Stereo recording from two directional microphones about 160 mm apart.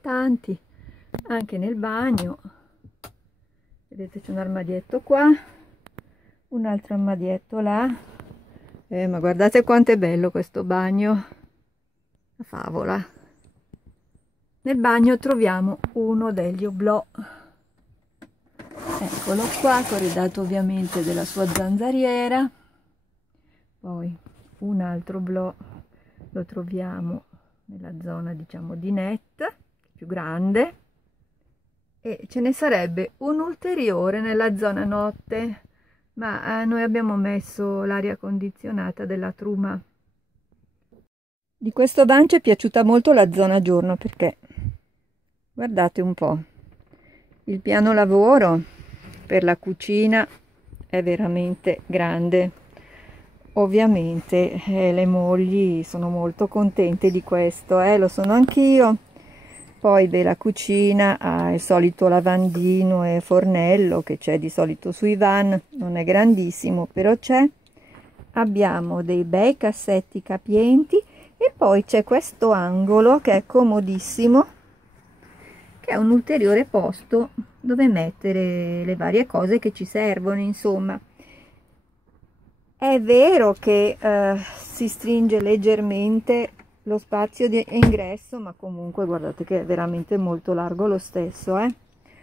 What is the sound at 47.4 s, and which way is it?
Speech, 20° right (ahead or behind).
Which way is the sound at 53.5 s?
5° right (ahead or behind).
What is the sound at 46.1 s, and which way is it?
Speech, 20° right (ahead or behind).